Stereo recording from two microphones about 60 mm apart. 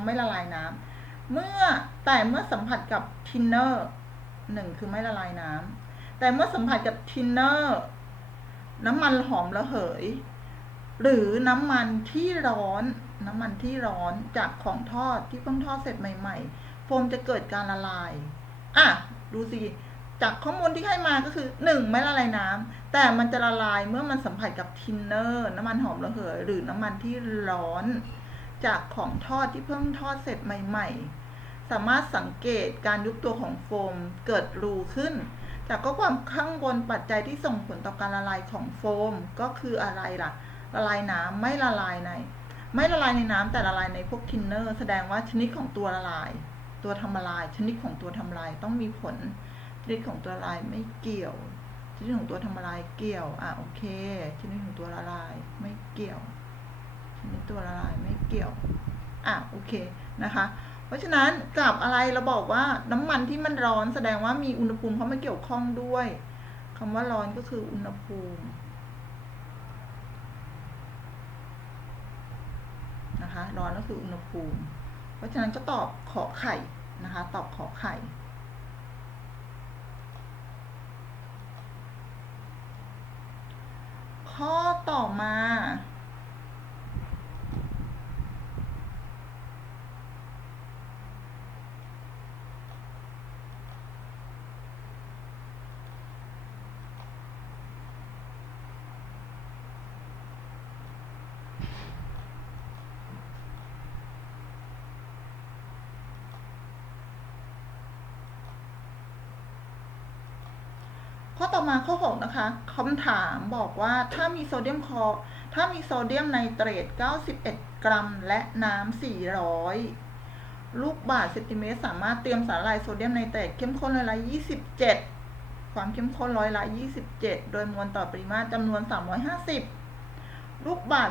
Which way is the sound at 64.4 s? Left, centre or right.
Centre.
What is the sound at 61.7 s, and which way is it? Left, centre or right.
Speech, right.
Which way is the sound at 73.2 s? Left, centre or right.
Centre.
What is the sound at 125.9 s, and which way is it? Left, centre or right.
A woman's voice, right.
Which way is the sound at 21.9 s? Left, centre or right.
Right.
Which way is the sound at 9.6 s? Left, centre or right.
Right.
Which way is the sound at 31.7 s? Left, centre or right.
Right.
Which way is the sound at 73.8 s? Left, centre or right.
Right.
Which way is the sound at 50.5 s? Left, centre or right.
Right.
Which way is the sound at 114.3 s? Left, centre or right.
Right.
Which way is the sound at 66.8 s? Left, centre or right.
Centre.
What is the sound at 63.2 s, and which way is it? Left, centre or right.
Speech, right.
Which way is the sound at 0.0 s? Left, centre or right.
Right.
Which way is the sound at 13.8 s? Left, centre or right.
Centre.